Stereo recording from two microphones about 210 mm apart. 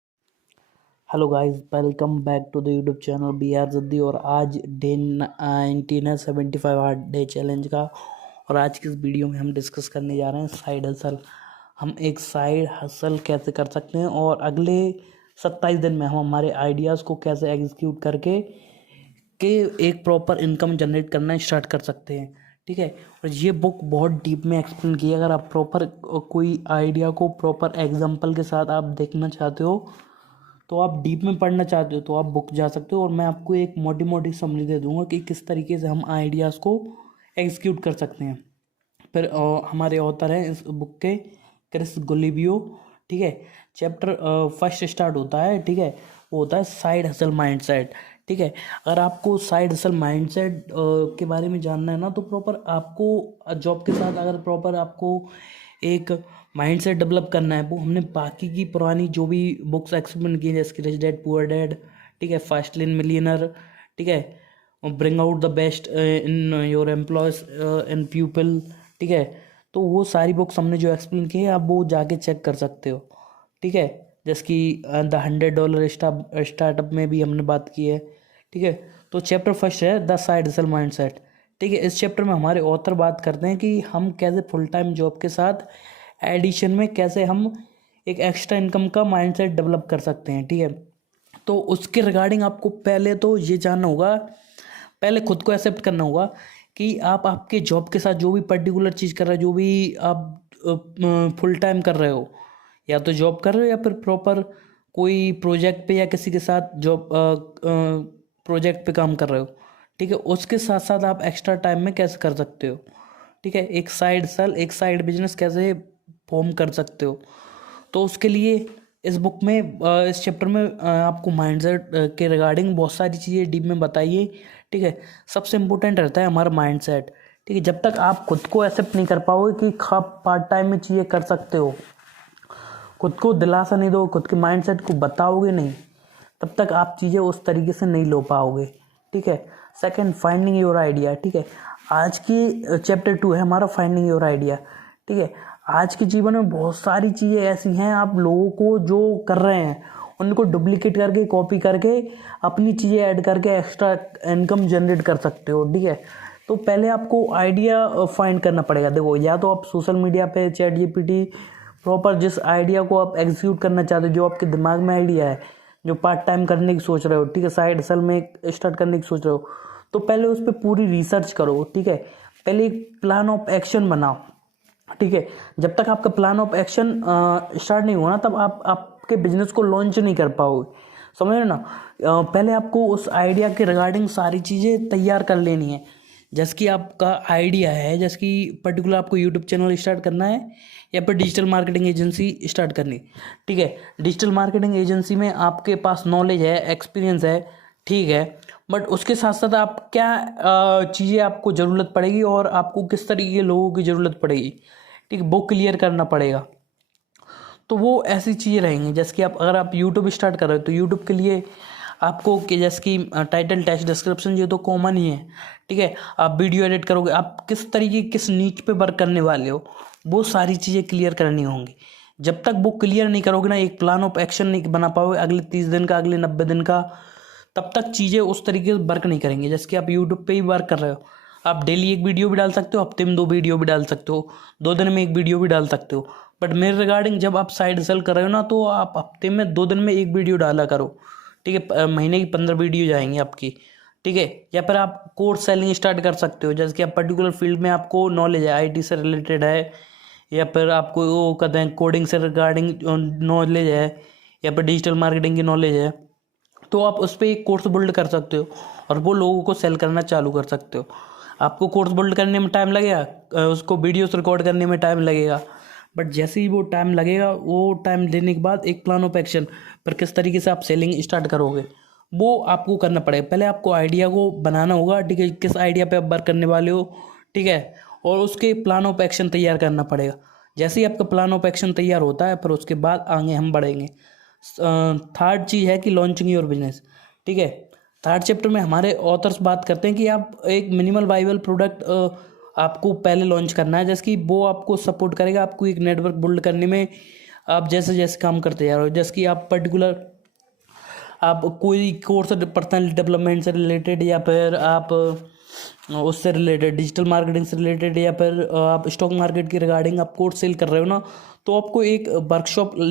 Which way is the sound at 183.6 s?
15° right (ahead or behind).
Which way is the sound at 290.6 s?
40° right (ahead or behind).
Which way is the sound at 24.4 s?
30° right (ahead or behind).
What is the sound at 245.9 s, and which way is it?
Speech, 20° right (ahead or behind).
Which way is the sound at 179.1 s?
25° right (ahead or behind).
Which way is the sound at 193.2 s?
25° right (ahead or behind).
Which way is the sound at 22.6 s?
50° right (ahead or behind).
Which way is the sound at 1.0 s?
35° right (ahead or behind).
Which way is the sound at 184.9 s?
15° right (ahead or behind).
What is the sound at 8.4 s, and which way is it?
Speech, 50° right (ahead or behind).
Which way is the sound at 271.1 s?
25° right (ahead or behind).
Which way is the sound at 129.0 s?
20° right (ahead or behind).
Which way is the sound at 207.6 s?
20° right (ahead or behind).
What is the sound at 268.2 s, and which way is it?
Speech, 50° right (ahead or behind).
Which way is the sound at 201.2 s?
15° right (ahead or behind).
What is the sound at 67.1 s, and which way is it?
Speech, 50° right (ahead or behind).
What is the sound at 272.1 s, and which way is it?
Speech, 40° right (ahead or behind).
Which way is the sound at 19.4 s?
45° right (ahead or behind).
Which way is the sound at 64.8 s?
45° right (ahead or behind).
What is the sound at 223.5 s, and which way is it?
Speech, 20° right (ahead or behind).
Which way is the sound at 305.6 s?
25° right (ahead or behind).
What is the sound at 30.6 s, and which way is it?
Speech, 30° right (ahead or behind).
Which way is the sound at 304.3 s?
25° right (ahead or behind).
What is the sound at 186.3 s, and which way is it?
Speech, 45° right (ahead or behind).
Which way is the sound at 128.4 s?
5° right (ahead or behind).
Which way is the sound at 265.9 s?
45° right (ahead or behind).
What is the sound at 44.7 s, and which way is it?
Speech, 40° right (ahead or behind).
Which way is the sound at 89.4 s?
40° right (ahead or behind).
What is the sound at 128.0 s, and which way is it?
A woman's voice, 20° right (ahead or behind).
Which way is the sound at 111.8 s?
50° right (ahead or behind).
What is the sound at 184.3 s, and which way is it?
A woman's voice, 35° right (ahead or behind).